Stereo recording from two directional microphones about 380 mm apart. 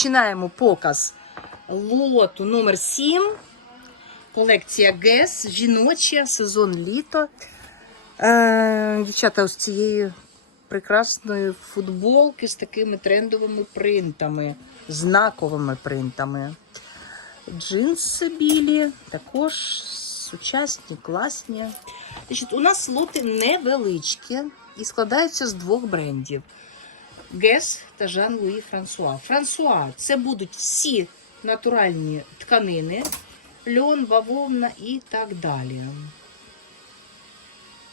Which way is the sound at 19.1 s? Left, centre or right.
Centre.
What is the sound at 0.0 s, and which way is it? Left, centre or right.
Speech, centre.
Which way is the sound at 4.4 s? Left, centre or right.
Centre.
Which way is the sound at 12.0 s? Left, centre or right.
Left.